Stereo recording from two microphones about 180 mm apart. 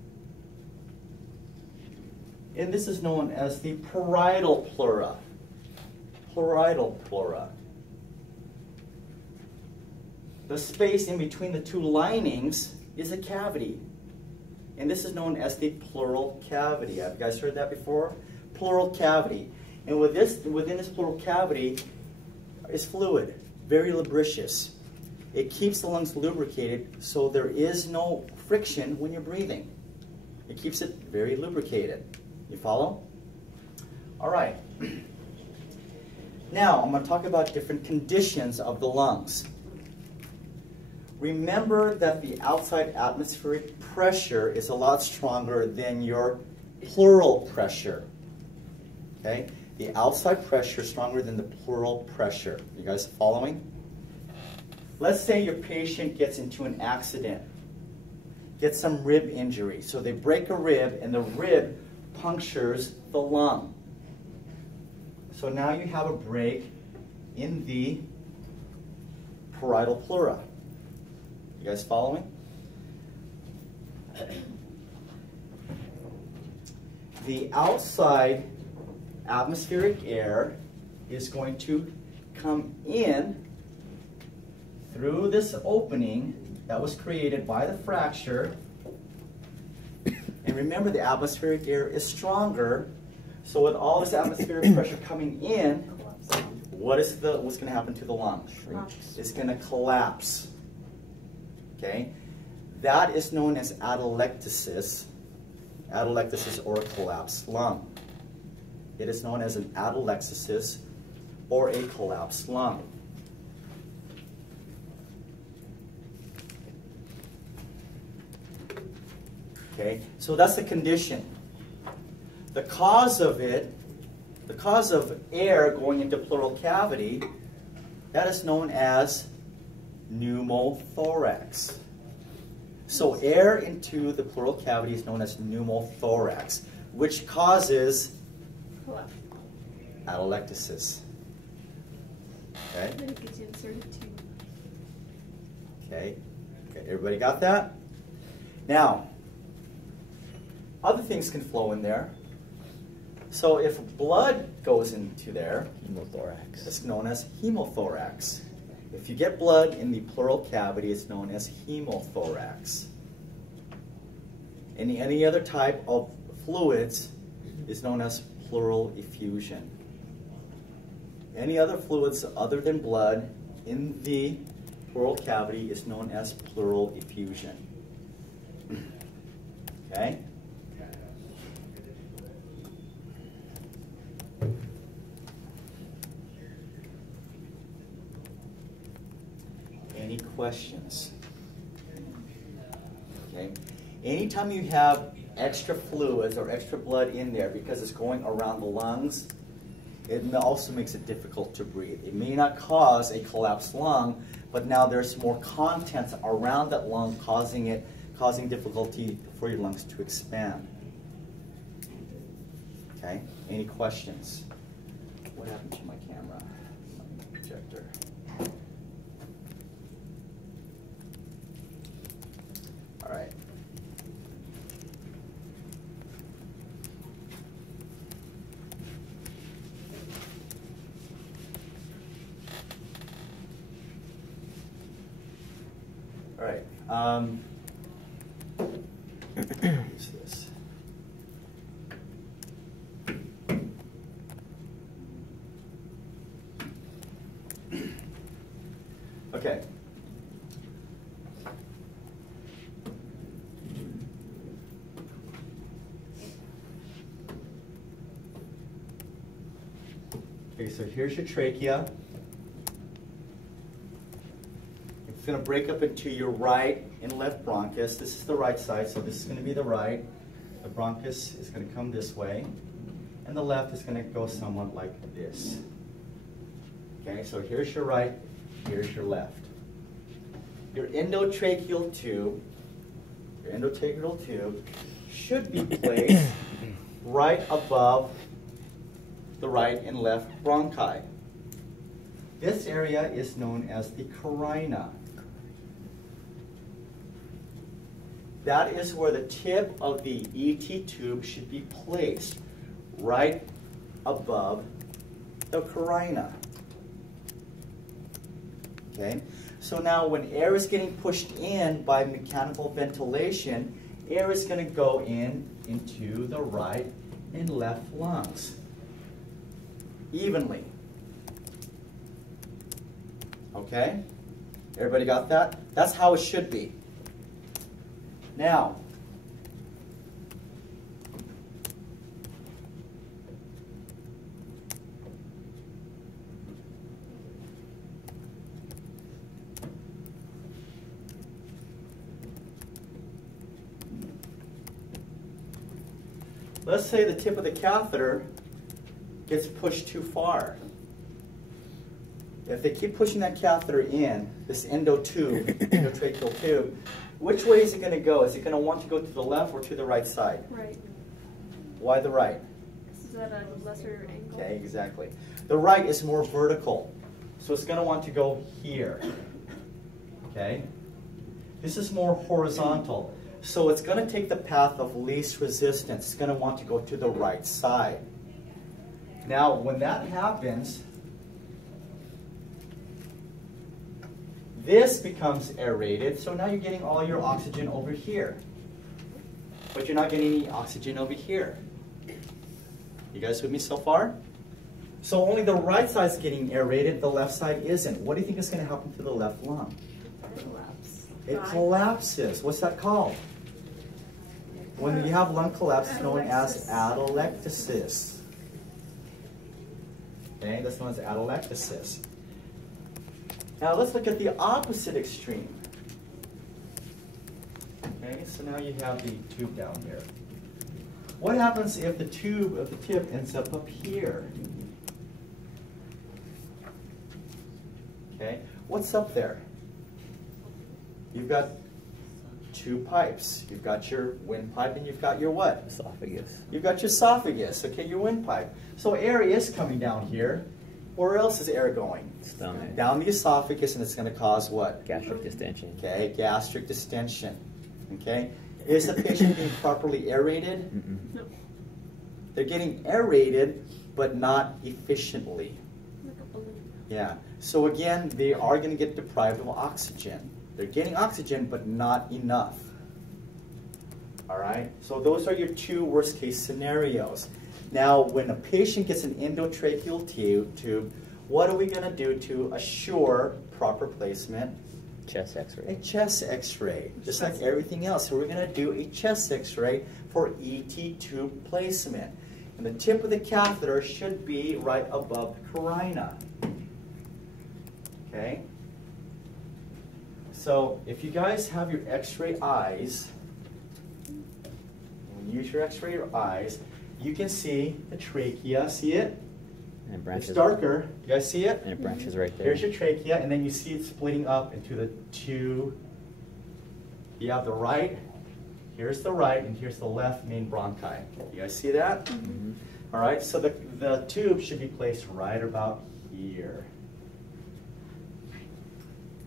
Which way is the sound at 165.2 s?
20° left (ahead or behind).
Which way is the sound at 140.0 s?
20° left (ahead or behind).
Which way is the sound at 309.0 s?
20° left (ahead or behind).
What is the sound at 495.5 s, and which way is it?
Speech, 15° left (ahead or behind).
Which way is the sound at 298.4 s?
15° left (ahead or behind).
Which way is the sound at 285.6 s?
35° left (ahead or behind).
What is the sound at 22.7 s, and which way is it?
Speech, 15° left (ahead or behind).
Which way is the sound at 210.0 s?
20° left (ahead or behind).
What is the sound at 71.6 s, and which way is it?
Speech, 20° left (ahead or behind).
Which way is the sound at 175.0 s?
15° left (ahead or behind).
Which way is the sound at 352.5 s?
15° left (ahead or behind).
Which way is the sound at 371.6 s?
Centre (ahead or behind).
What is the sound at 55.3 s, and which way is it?
Speech, 10° left (ahead or behind).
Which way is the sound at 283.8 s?
20° left (ahead or behind).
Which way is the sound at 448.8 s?
20° left (ahead or behind).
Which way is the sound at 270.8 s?
Centre (ahead or behind).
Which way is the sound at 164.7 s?
15° left (ahead or behind).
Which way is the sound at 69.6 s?
15° left (ahead or behind).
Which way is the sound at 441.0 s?
5° left (ahead or behind).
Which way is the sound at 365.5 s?
20° left (ahead or behind).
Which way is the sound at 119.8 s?
20° left (ahead or behind).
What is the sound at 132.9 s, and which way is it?
Speech, 15° left (ahead or behind).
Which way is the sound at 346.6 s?
5° left (ahead or behind).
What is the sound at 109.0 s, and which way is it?
Speech, 15° left (ahead or behind).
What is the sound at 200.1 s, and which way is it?
Speech, 20° left (ahead or behind).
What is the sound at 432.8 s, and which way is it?
Speech, 15° left (ahead or behind).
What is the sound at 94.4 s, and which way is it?
Speech, 15° left (ahead or behind).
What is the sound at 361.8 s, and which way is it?
Speech, 20° left (ahead or behind).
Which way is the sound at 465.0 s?
10° left (ahead or behind).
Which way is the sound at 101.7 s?
15° left (ahead or behind).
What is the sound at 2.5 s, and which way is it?
Speech, centre (ahead or behind).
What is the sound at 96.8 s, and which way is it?
Speech, 10° left (ahead or behind).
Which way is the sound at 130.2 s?
15° left (ahead or behind).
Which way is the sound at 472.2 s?
10° left (ahead or behind).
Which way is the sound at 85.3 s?
5° left (ahead or behind).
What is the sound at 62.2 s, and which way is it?
Speech, 10° left (ahead or behind).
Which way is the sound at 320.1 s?
15° left (ahead or behind).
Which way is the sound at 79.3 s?
15° right (ahead or behind).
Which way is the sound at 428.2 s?
15° left (ahead or behind).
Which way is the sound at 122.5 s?
20° left (ahead or behind).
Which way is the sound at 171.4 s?
15° left (ahead or behind).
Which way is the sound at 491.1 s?
Centre (ahead or behind).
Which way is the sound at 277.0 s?
5° left (ahead or behind).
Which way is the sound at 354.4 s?
15° left (ahead or behind).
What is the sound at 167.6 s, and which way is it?
Speech, 20° left (ahead or behind).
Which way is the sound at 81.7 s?
5° left (ahead or behind).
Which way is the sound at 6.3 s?
15° left (ahead or behind).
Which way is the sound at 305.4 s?
15° left (ahead or behind).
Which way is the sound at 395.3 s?
10° right (ahead or behind).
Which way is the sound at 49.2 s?
20° left (ahead or behind).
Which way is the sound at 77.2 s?
20° right (ahead or behind).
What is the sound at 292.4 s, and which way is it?
Speech, centre (ahead or behind).